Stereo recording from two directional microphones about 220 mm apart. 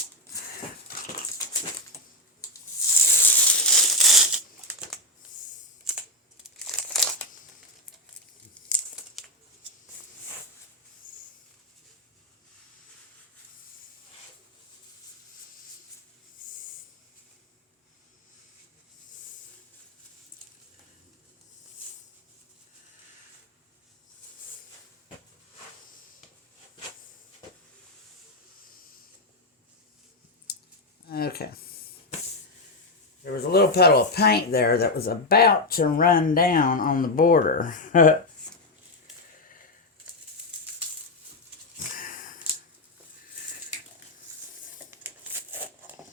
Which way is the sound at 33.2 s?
45° left (ahead or behind).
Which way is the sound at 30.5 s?
45° left (ahead or behind).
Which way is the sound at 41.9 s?
40° left (ahead or behind).